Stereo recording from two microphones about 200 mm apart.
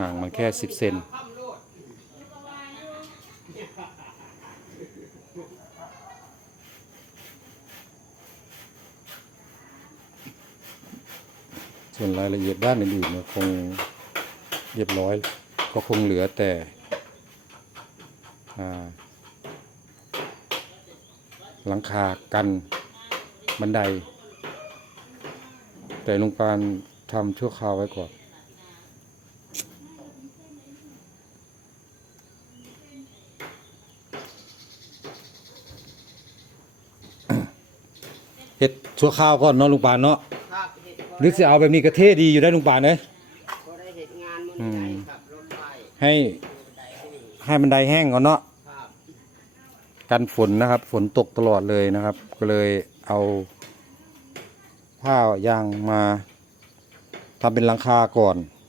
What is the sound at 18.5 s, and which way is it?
Speech, 25° right (ahead or behind).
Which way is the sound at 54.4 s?
55° right (ahead or behind).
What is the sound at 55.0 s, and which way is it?
Speech, 20° right (ahead or behind).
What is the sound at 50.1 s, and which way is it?
Speech, 10° right (ahead or behind).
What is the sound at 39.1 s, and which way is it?
A man's voice, 25° right (ahead or behind).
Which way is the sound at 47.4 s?
15° right (ahead or behind).